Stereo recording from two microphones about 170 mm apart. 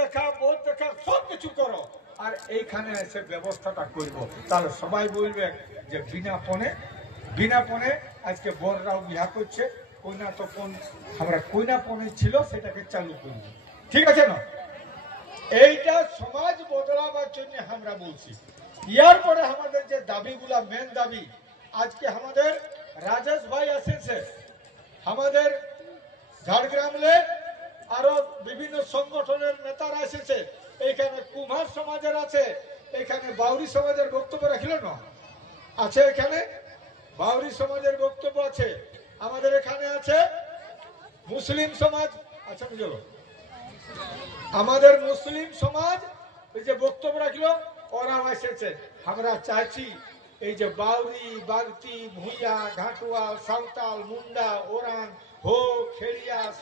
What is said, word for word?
দেখা বোধ দেখা সব কিছু করো আর এইখানে এসে ব্যবস্থাটা করব, তাহলে সবাই বলবে যে বিনা পণে বিনা পণে আজকে বররাও বিয়া করছে, কইনা তখন আমরা কইনা পণে ছিল সেটাকে চালু করব, ঠিক আছে না? এইটা সমাজ বদলাবার জন্য আমরা বলছি। ইয়ার পরে আমাদের যে দাবিগুলা মেন দাবি, আজকে আমাদের রাজেশ ভাই এসেছে, আমাদের ঝাড়গ্রামে আরো বিভিন্ন সংগঠনের নেতারা এসেছে, এখানে কুমার সমাজের আছে, এখানে বাউরি সমাজের বক্তব্য রাখিল না আছে, এখানে বাউরি সমাজের বক্তব্য আছে, আমাদের এখানে আছে মুসলিম সমাজ, আচ্ছা বুঝলো আমাদের মুসলিম সমাজ এই যে বক্তব্য রাখলো ওরাও এসেছে। আমরা চাইছি এই যে বাউরি, বাগতি, ভুইয়া, ঘাটুয়া, সাঁওতাল, মুন্ডা, ওরাং, হো, খেড়িয়া,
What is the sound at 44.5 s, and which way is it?
Speech, 45° right (ahead or behind).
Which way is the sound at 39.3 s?
45° right (ahead or behind).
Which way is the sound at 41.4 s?
45° right (ahead or behind).